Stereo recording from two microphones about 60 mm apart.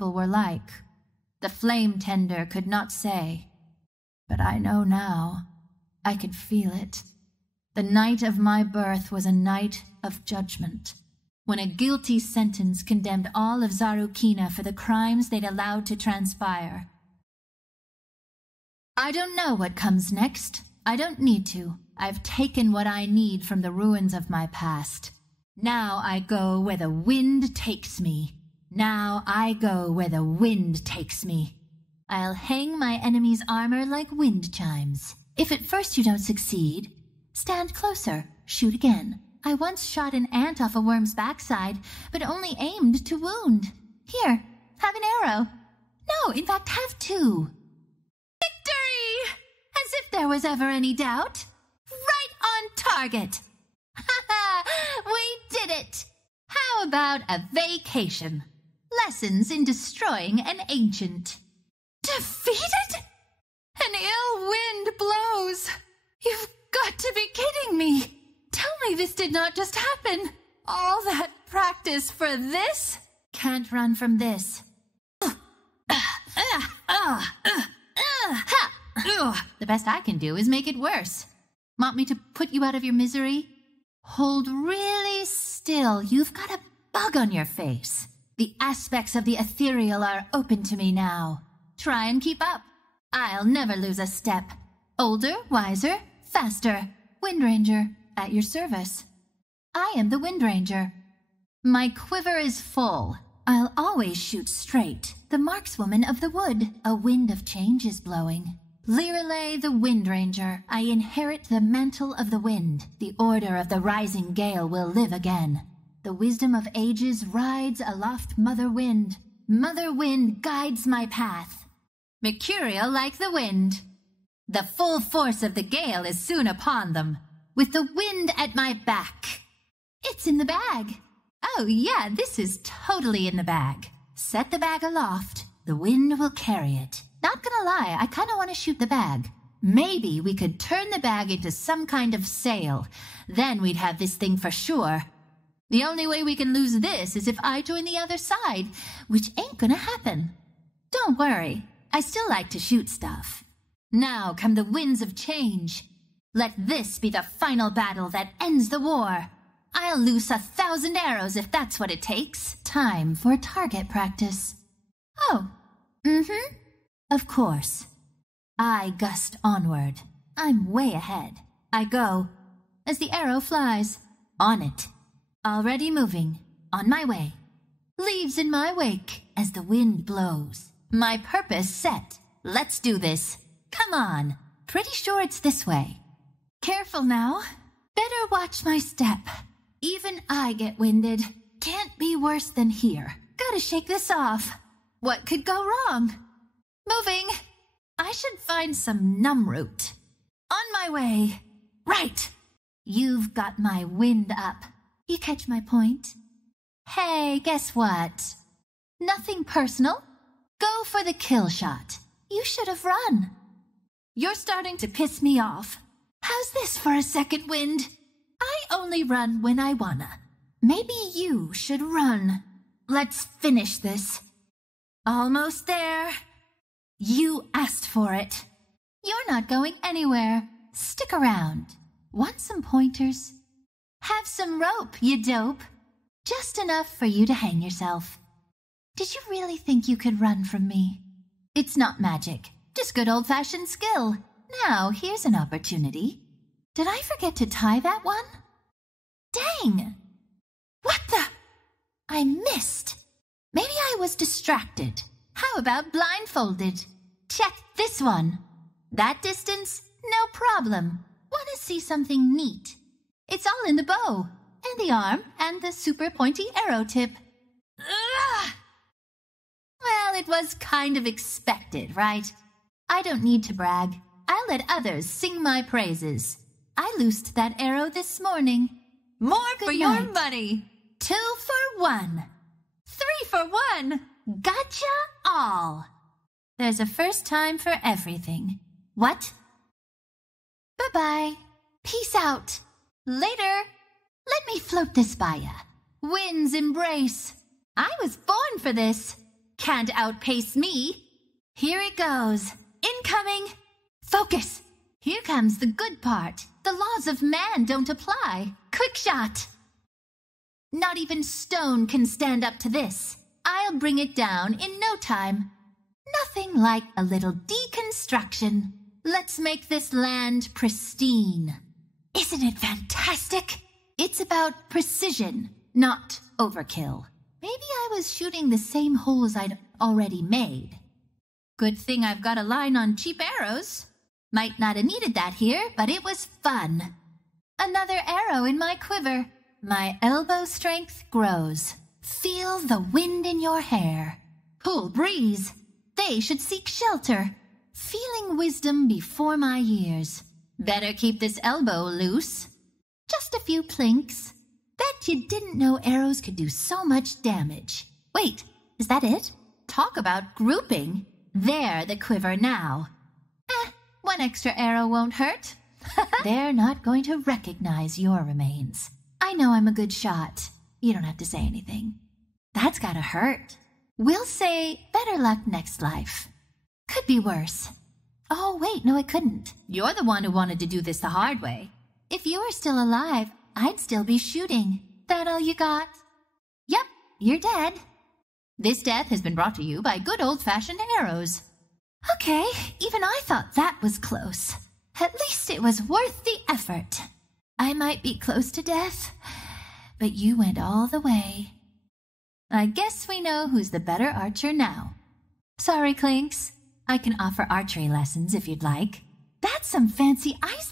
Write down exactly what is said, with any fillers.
people were like. The flame tender could not say. But I know now. I could feel it. The night of my birth was a night of judgment, when a guilty sentence condemned all of Zarukina for the crimes they'd allowed to transpire. I don't know what comes next. I don't need to. I've taken what I need from the ruins of my past. Now I go where the wind takes me. Now I go where the wind takes me. I'll hang my enemy's armor like wind chimes. If at first you don't succeed, stand closer, shoot again. I once shot an ant off a worm's backside, but only aimed to wound. Here, have an arrow. No, in fact, have two. Victory! As if there was ever any doubt. Right on target. Ha ha! We did it! How about a vacation? Lessons in destroying an ancient. Defeated? An ill wind blows. You've got to be kidding me. Tell me this did not just happen. All that practice for this? Can't run from this. The best I can do is make it worse. Want me to put you out of your misery? Hold really still. You've got a bug on your face. The aspects of the ethereal are open to me now. Try and keep up. I'll never lose a step. Older, wiser, faster. Windranger, at your service. I am the Windranger. My quiver is full. I'll always shoot straight. The markswoman of the wood. A wind of change is blowing. Lirelei the Windranger. I inherit the mantle of the wind. The order of the rising gale will live again. The wisdom of ages rides aloft Mother Wind. Mother Wind guides my path. Mercurial like the wind. The full force of the gale is soon upon them, with the wind at my back. It's in the bag. Oh yeah, this is totally in the bag. Set the bag aloft. The wind will carry it. Not gonna lie, I kinda wanna shoot the bag. Maybe we could turn the bag into some kind of sail. Then we'd have this thing for sure. The only way we can lose this is if I join the other side, which ain't gonna happen. Don't worry, I still like to shoot stuff. Now come the winds of change. Let this be the final battle that ends the war. I'll loose a thousand arrows if that's what it takes. Time for target practice. Oh, mm-hmm. Of course. I gust onward. I'm way ahead. I go as the arrow flies. On it. Already moving. On my way. Leaves in my wake as the wind blows. My purpose set. Let's do this. Come on. Pretty sure it's this way. Careful now. Better watch my step. Even I get winded. Can't be worse than here. Gotta shake this off. What could go wrong? Moving. I should find some numb root. On my way. Right. You've got my wind up. You catch my point? Hey, guess what? Nothing personal. Go for the kill shot. You should have run. You're starting to piss me off. How's this for a second wind? I only run when I wanna. Maybe you should run. Let's finish this. Almost there. You asked for it. You're not going anywhere. Stick around. Want some pointers? Have some rope, you dope. Just enough for you to hang yourself. Did you really think you could run from me? It's not magic, just good old-fashioned skill. Now, here's an opportunity. Did I forget to tie that one? Dang! What the? I missed. Maybe I was distracted. How about blindfolded? Check this one. That distance, no problem. Want to see something neat? It's all in the bow, and the arm, and the super pointy arrow tip. Ugh! Well, it was kind of expected, right? I don't need to brag. I'll let others sing my praises. I loosed that arrow this morning. More Good for night. Your money. Two for one. Three for one. Gotcha all. There's a first time for everything. What? Bye-bye. Peace out. Later. Let me float this by ya. Wind's embrace. I was born for this. Can't outpace me. Here it goes. Incoming. Focus. Here comes the good part. The laws of man don't apply. Quick shot. Not even stone can stand up to this. I'll bring it down in no time. Nothing like a little deconstruction. Let's make this land pristine. Isn't it fantastic? It's about precision, not overkill. Maybe I was shooting the same holes I'd already made. Good thing I've got a line on cheap arrows. Might not have needed that here, but it was fun. Another arrow in my quiver. My elbow strength grows. Feel the wind in your hair. Cool breeze. They should seek shelter. Feeling wisdom before my years. Better keep this elbow loose. Just a few plinks. Bet you didn't know arrows could do so much damage. Wait, is that it? Talk about grouping. There, the quiver now. Eh, one extra arrow won't hurt. They're not going to recognize your remains. I know I'm a good shot. You don't have to say anything. That's gotta hurt. We'll say better luck next life. Could be worse. Oh, wait, no, it couldn't. You're the one who wanted to do this the hard way. If you were still alive, I'd still be shooting. That all you got? Yep, you're dead. This death has been brought to you by good old-fashioned arrows. Okay, even I thought that was close. At least it was worth the effort. I might be close to death, but you went all the way. I guess we know who's the better archer now. Sorry, Clinks. I can offer archery lessons if you'd like. That's some fancy ice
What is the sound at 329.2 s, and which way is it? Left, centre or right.
A woman's voice, centre.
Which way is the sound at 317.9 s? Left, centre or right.
Centre.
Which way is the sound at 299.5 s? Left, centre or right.
Centre.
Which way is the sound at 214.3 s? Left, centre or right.
Centre.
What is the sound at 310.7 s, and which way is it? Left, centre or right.
Speech, centre.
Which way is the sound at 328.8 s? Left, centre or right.
Centre.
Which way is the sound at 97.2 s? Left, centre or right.
Centre.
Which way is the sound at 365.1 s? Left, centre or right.
Centre.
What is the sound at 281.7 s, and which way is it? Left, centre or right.
Speech, centre.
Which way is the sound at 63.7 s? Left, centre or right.
Centre.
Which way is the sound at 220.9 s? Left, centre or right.
Centre.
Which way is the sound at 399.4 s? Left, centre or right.
Centre.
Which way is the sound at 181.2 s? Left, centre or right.
Centre.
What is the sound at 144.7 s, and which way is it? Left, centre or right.
A woman's voice, centre.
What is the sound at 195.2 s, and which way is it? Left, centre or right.
A woman's voice, centre.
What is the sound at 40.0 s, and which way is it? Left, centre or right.
Speech, centre.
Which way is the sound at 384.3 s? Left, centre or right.
Centre.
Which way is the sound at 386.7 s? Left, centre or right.
Centre.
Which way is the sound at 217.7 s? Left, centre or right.
Centre.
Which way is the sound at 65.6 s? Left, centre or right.
Centre.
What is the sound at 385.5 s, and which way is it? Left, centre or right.
A woman's voice, centre.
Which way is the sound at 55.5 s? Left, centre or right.
Centre.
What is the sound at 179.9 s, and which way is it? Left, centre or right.
A woman's voice, centre.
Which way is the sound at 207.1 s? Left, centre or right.
Centre.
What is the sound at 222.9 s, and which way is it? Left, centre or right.
A woman's voice, centre.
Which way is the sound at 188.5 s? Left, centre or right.
Centre.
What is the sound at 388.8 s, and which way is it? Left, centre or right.
Speech, centre.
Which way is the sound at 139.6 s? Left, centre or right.
Centre.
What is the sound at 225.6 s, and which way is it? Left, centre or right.
Speech, centre.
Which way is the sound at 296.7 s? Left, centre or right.
Centre.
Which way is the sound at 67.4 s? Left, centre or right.
Centre.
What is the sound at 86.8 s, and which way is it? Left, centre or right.
A woman's voice, centre.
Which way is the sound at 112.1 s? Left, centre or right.
Centre.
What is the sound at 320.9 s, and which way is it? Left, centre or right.
Speech, centre.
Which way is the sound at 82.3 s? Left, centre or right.
Centre.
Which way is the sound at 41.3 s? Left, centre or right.
Centre.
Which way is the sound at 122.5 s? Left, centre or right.
Centre.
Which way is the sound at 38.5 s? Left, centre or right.
Centre.